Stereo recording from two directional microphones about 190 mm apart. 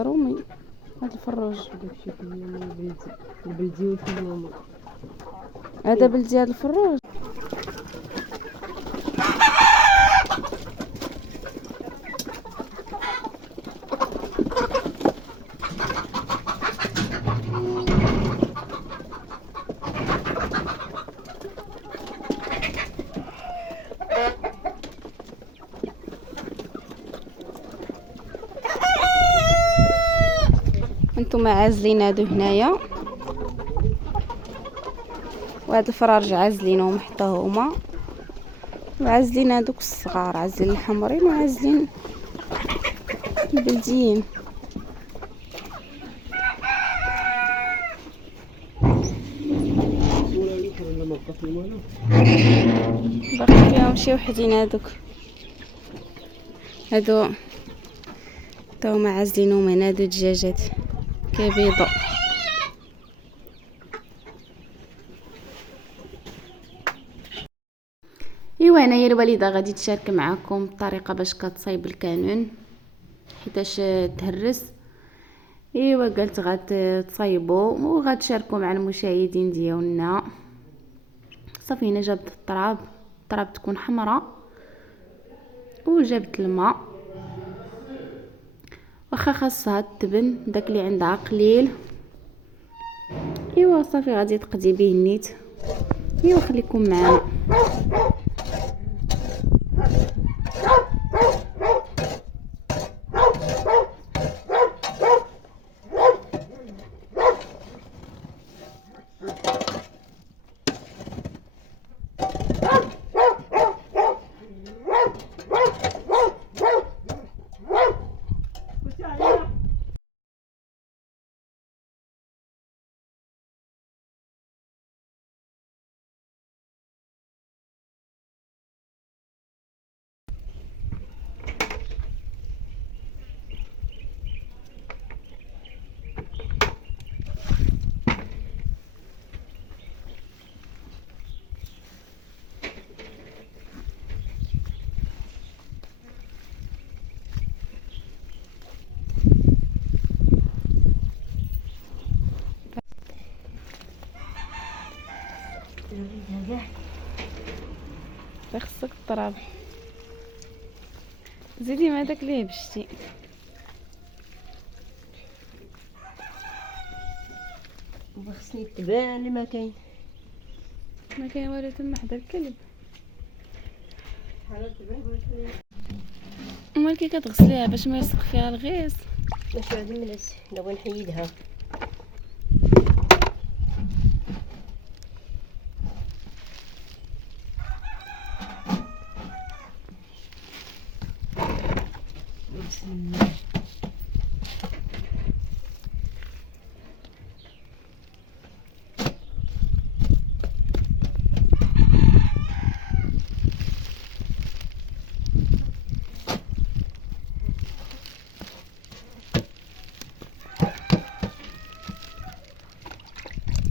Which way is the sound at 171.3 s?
5° left (ahead or behind).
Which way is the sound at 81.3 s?
10° right (ahead or behind).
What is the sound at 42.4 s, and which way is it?
Bird, 10° left (ahead or behind).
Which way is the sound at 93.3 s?
10° right (ahead or behind).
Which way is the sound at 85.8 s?
10° right (ahead or behind).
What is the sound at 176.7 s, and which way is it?
Speech, centre (ahead or behind).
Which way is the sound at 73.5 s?
5° right (ahead or behind).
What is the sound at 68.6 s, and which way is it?
A woman's voice, 10° right (ahead or behind).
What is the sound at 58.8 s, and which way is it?
A woman's voice, 15° left (ahead or behind).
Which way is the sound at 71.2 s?
5° right (ahead or behind).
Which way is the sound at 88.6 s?
10° right (ahead or behind).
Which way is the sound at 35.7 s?
15° left (ahead or behind).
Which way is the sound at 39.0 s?
10° left (ahead or behind).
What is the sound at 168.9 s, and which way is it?
Speech, 20° left (ahead or behind).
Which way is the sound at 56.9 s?
15° left (ahead or behind).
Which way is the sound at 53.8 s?
15° left (ahead or behind).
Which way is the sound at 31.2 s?
Centre (ahead or behind).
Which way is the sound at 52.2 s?
50° left (ahead or behind).